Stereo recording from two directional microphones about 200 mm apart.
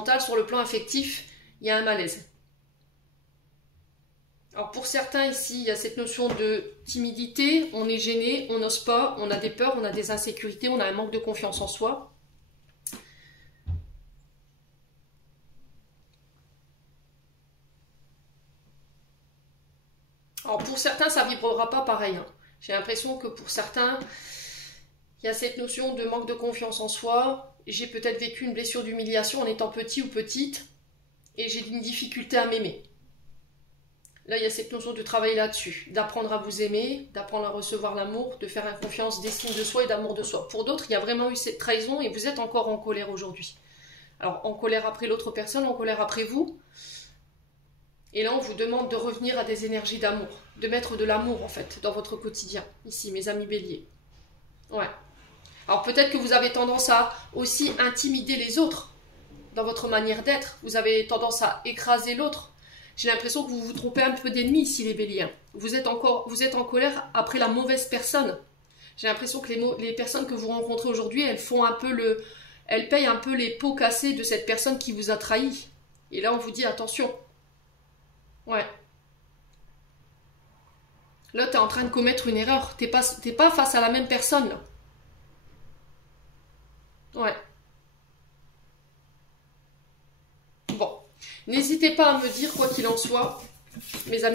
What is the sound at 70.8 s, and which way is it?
A woman's voice, 55° left (ahead or behind).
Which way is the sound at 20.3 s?
50° left (ahead or behind).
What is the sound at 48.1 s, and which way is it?
A woman's voice, 50° left (ahead or behind).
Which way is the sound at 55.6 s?
50° left (ahead or behind).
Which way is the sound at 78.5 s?
55° left (ahead or behind).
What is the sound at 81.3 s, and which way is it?
A woman's voice, 55° left (ahead or behind).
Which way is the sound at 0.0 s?
50° left (ahead or behind).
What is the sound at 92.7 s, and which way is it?
A woman's voice, 55° left (ahead or behind).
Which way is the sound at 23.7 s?
50° left (ahead or behind).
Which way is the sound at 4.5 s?
50° left (ahead or behind).